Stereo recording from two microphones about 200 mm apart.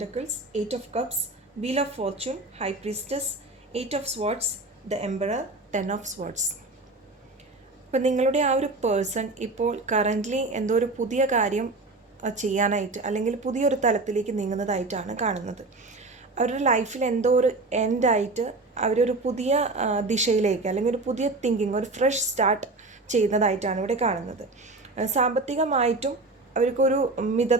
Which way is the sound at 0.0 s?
35° right (ahead or behind).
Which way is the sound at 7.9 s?
35° right (ahead or behind).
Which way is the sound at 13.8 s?
35° right (ahead or behind).